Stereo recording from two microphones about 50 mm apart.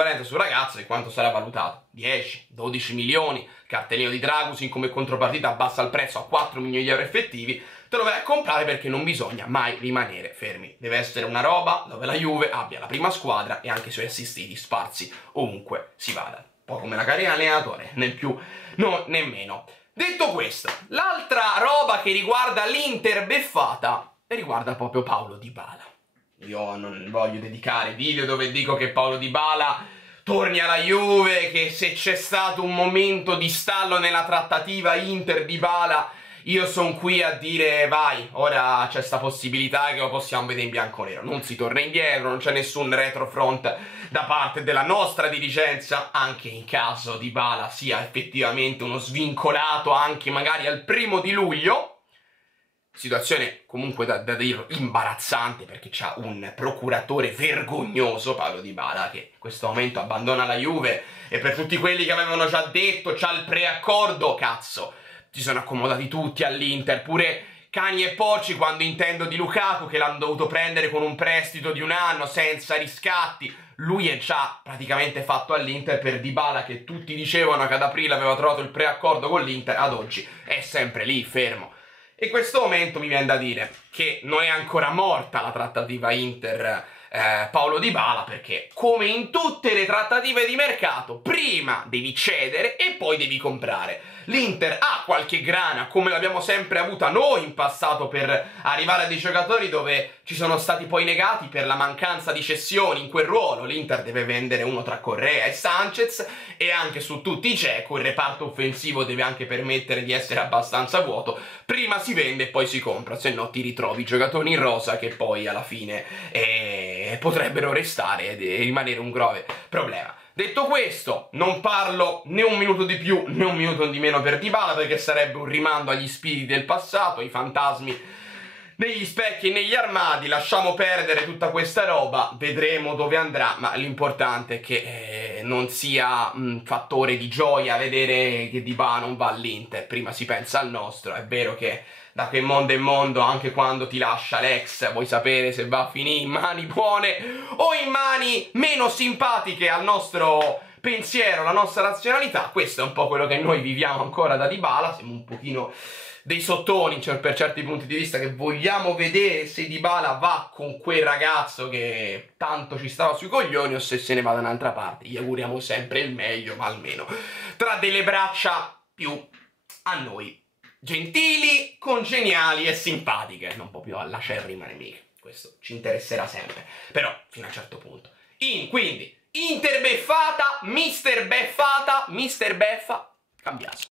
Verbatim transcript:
sul ragazzo e quanto sarà valutato? dieci dodici milioni. Cartellino di Dragusin come contropartita abbassa il prezzo a quattro milioni di euro effettivi. Te lo vai a comprare perché non bisogna mai rimanere fermi. Deve essere una roba dove la Juve abbia la prima squadra e anche i suoi assistiti sparsi ovunque si vada. Un po' come la carriera allenatore, né più, no, nemmeno. Detto questo, l'altra roba che riguarda l'Inter beffata riguarda proprio Paulo Dybala. Io non voglio dedicare video dove dico che Paulo Dybala torni alla Juve, che se c'è stato un momento di stallo nella trattativa Inter-Dybala, io sono qui a dire vai, ora c'è sta possibilità che lo possiamo vedere in bianco-nero. Non si torna indietro, non c'è nessun retrofront da parte della nostra dirigenza, anche in caso Dybala sia effettivamente uno svincolato anche magari al primo di luglio. Situazione comunque da, da dire imbarazzante, perché c'ha un procuratore vergognoso, Paulo Dybala, che in questo momento abbandona la Juve, e per tutti quelli che avevano già detto c'ha il preaccordo, cazzo, si sono accomodati tutti all'Inter, pure cani e porci quando intendo di Lukaku, che l'hanno dovuto prendere con un prestito di un anno senza riscatti. Lui è già praticamente fatto all'Inter. Per Dybala, che tutti dicevano che ad aprile aveva trovato il preaccordo con l'Inter, ad oggi è sempre lì, fermo. E in questo momento mi viene da dire che non è ancora morta la trattativa Inter eh, Paulo Dybala, perché come in tutte le trattative di mercato prima devi cedere e poi devi comprare. L'Inter ha qualche grana, come l'abbiamo sempre avuta noi in passato, per arrivare a dei giocatori dove ci sono stati poi negati per la mancanza di cessioni in quel ruolo. L'Inter deve vendere uno tra Correa e Sanchez, e anche su tutti i Dzeko il reparto offensivo deve anche permettere di essere abbastanza vuoto. Prima si vende e poi si compra, se no ti ritrovi giocatori in rosa che poi alla fine eh, potrebbero restare e rimanere un grave problema. Detto questo, non parlo né un minuto di più né un minuto di meno per Dybala, perché sarebbe un rimando agli spiriti del passato, ai fantasmi negli specchi e negli armadi. Lasciamo perdere tutta questa roba, vedremo dove andrà, ma l'importante è che eh, non sia un fattore di gioia vedere che Dybala non va all'Inter. Prima si pensa al nostro. È vero che da che mondo è mondo, anche quando ti lascia l'ex, vuoi sapere se va a finire in mani buone o in mani meno simpatiche al nostro pensiero, alla nostra razionalità. Questo è un po' quello che noi viviamo ancora da Dybala. Siamo un pochino dei sottoni, cioè per certi punti di vista, che vogliamo vedere se Dybala va con quel ragazzo che tanto ci stava sui coglioni o se se ne va da un'altra parte. Gli auguriamo sempre il meglio, ma almeno tra delle braccia più a noi gentili, congeniali e simpatiche, non proprio all'acerrima nemica. Questo ci interesserà sempre, però fino a un certo punto. In, quindi, Inter beffata, mister beffata, mister beffa, cambiato.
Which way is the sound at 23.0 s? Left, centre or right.
Centre.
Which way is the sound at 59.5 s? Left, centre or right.
Centre.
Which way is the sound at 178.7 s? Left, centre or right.
Centre.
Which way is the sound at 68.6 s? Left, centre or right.
Centre.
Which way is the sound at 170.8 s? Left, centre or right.
Centre.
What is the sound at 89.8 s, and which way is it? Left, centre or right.
A man's voice, centre.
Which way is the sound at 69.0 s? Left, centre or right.
Centre.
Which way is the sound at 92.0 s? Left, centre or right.
Centre.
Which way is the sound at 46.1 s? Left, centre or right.
Centre.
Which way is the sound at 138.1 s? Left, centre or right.
Centre.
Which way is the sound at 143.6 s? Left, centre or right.
Centre.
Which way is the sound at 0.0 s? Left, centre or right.
Centre.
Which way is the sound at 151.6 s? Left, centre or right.
Centre.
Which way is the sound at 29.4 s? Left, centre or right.
Left.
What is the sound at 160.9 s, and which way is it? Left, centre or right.
Speech, centre.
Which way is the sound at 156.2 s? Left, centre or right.
Centre.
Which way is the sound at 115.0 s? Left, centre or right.
Centre.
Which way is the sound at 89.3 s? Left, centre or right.
Left.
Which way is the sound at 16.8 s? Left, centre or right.
Centre.